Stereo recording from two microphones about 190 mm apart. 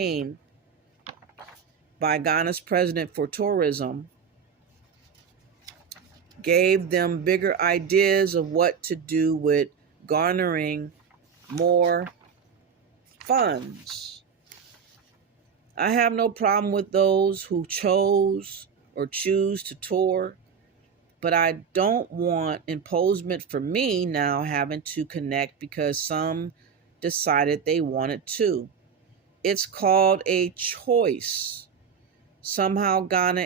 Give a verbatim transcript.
by Ghana's president for tourism gave them bigger ideas of what to do with garnering more funds. I have no problem with those who chose or choose to tour, but I don't want imposement for me now having to connect because some decided they wanted to. It's called a choice. Somehow Ghana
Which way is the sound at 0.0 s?
55° right (ahead or behind).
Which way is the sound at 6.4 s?
55° right (ahead or behind).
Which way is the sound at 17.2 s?
50° right (ahead or behind).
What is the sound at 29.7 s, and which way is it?
Speech, 50° right (ahead or behind).